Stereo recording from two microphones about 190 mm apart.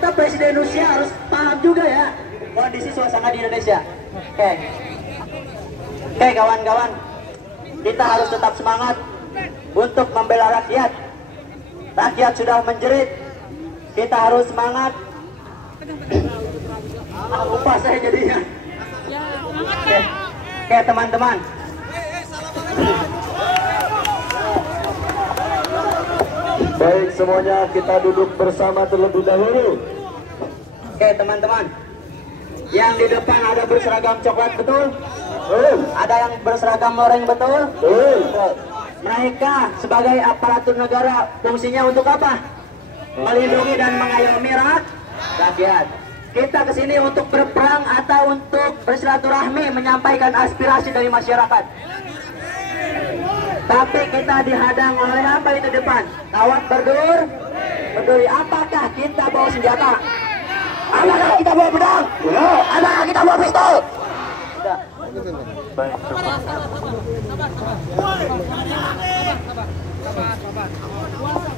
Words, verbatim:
Presiden Rusia harus paham juga ya kondisi suasana di Indonesia. Oke, okay. Oke okay, kawan-kawan, kita harus tetap semangat untuk membela rakyat. Rakyat sudah menjerit, kita harus semangat. Ah, lupa saya jadinya. Oke, okay. okay, teman-teman. Baik, semuanya kita duduk bersama terlebih dahulu. Oke teman-teman, yang di depan ada berseragam coklat betul? Uh. Ada yang berseragam oranye betul? Uh. Mereka sebagai aparatur negara fungsinya untuk apa? Melindungi dan mengayomi rakyat. Kita kesini untuk berperang atau untuk bersilaturahmi, menyampaikan aspirasi dari masyarakat. Tapi kita dihadang oleh apa itu depan? Kawat berdur, berduri. Apakah kita bawa senjata? Apakah kita bawa pedang? Apakah kita bawa pistol? Tidak. Baik.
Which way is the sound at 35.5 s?
Centre (ahead or behind).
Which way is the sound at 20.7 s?
Centre (ahead or behind).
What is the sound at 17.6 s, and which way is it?
Speech, 45° right (ahead or behind).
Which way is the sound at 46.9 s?
60° right (ahead or behind).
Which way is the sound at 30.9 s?
50° left (ahead or behind).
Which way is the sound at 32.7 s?
55° left (ahead or behind).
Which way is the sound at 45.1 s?
60° right (ahead or behind).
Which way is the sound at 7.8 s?
10° left (ahead or behind).